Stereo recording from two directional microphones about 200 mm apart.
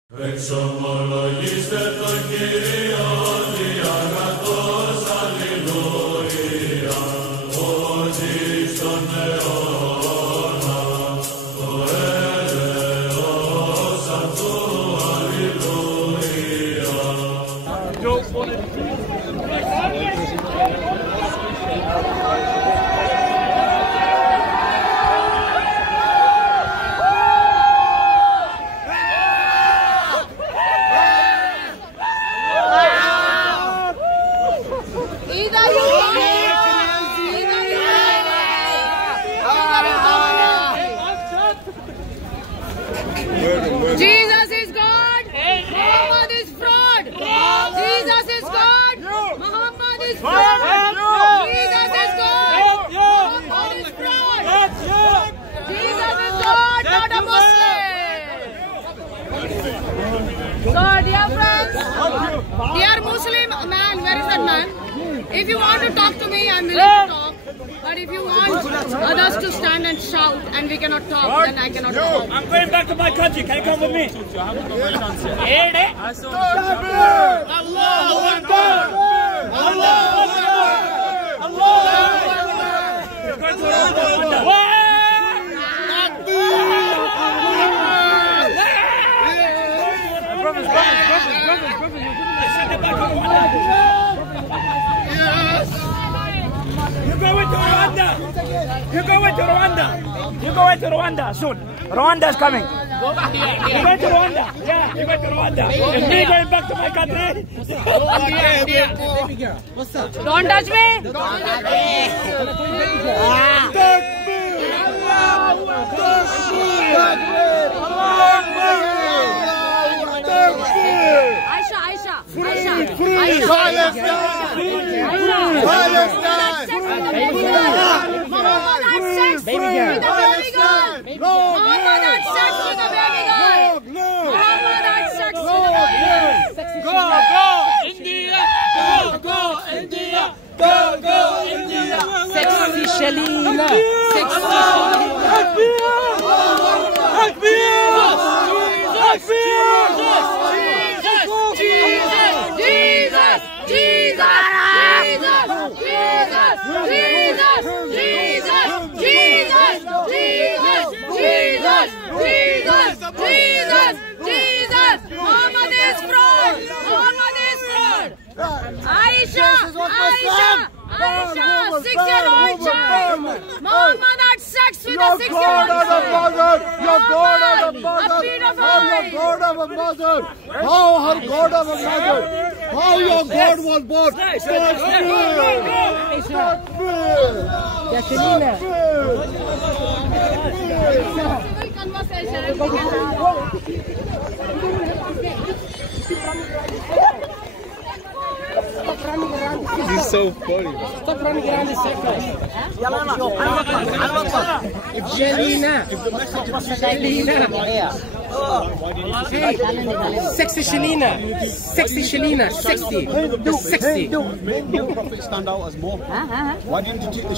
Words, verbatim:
Εξομολογήστε τον Κύριο διαγαθός, αλληλούια, ότι στον αιώνα το έλεος αυτού, αλληλούια. Jesus is God, Muhammad is fraud. Jesus is God, Muhammad is fraud. Jesus is God, Muhammad is fraud. Jesus is God, not a Muslim. So dear friends, dear Muslim man, where is that man? If you want to talk to me, I am willing to talk. But if you want others to stand and shout and we cannot talk, then I cannot talk. I'm going back to my country. Can you come with me? Allahu Akbar! Allahu Akbar! Allahu Akbar! Brothers, brothers, brothers, brothers, brothers. I said the back of Rwanda. You're going to Rwanda. You're going to Rwanda. You're going to Rwanda soon. Rwanda is coming. You're going to Rwanda. Yeah, you're going to Rwanda. If me going back to my country. What's up? Don't touch me. Don't touch me. Aisha, Aisha, Aisha, Aisha, Palestine, Muhammad had sex with a baby girl. Muhammad had sex with a baby girl. Muhammad had sex with a baby girl. Go, go, India. Go, go, India. Go, go, India. Sexy Shalina. Sexy Shalina. Aisha, Aisha, Aisha, six-year-old child. Muhammad had sex with a six-year-old child. Your God of a mother. How your God of a mother. How her God of a mother. How your God was born. Stop me. Stop me. This is so funny. Stop running around the circle. Shalina. Shalina. Hey, sexy Shalina. Sexy Shalina. Sexy. Sexy. Why didn't you take the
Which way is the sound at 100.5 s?
15° left (ahead or behind).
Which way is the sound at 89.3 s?
55° left (ahead or behind).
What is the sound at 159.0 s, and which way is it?
Crowd, 35° right (ahead or behind).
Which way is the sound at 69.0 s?
50° left (ahead or behind).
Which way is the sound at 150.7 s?
40° right (ahead or behind).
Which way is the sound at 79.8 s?
35° right (ahead or behind).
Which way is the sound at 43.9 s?
50° left (ahead or behind).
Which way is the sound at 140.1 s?
35° right (ahead or behind).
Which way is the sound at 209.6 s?
40° right (ahead or behind).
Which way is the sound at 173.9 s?
55° right (ahead or behind).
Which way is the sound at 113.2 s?
30° left (ahead or behind).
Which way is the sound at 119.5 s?
15° left (ahead or behind).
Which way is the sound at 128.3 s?
40° right (ahead or behind).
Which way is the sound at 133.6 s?
40° left (ahead or behind).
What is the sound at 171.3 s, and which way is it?
Speech, 60° right (ahead or behind).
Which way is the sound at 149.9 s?
35° right (ahead or behind).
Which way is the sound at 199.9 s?
55° left (ahead or behind).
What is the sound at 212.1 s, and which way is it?
Speech, 55° left (ahead or behind).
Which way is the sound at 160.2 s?
45° right (ahead or behind).